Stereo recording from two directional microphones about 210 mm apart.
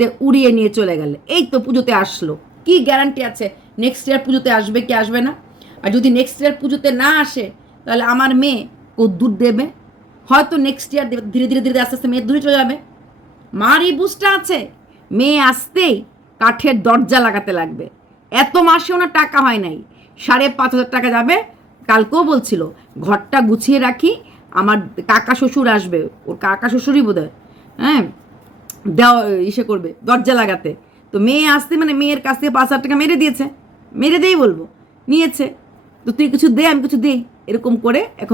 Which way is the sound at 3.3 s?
25° left (ahead or behind).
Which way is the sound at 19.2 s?
5° right (ahead or behind).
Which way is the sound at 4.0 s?
5° right (ahead or behind).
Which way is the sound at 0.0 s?
5° right (ahead or behind).